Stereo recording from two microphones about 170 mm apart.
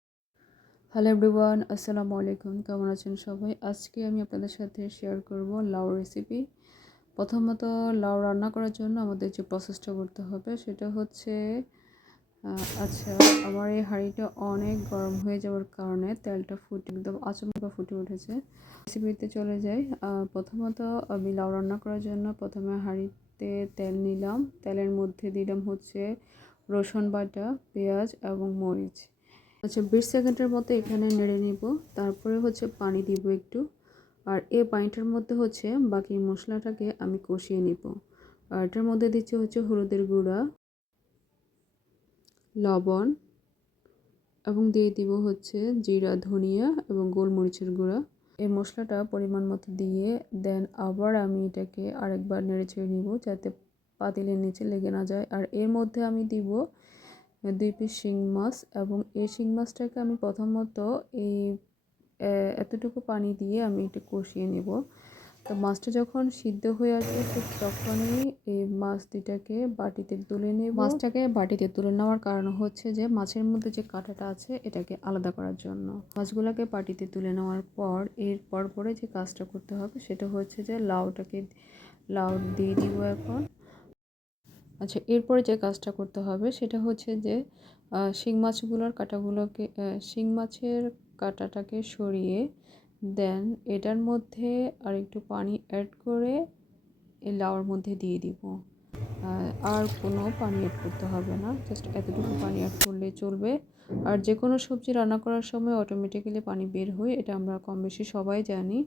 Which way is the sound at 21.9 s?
10° left (ahead or behind).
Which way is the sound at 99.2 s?
20° right (ahead or behind).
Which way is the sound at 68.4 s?
15° left (ahead or behind).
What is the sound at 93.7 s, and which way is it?
Speech, 5° left (ahead or behind).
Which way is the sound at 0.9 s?
20° left (ahead or behind).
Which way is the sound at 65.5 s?
15° left (ahead or behind).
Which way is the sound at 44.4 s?
20° left (ahead or behind).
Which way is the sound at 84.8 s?
Centre (ahead or behind).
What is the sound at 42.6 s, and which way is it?
Speech, 25° left (ahead or behind).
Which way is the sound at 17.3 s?
15° left (ahead or behind).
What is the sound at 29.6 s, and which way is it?
Speech, 20° left (ahead or behind).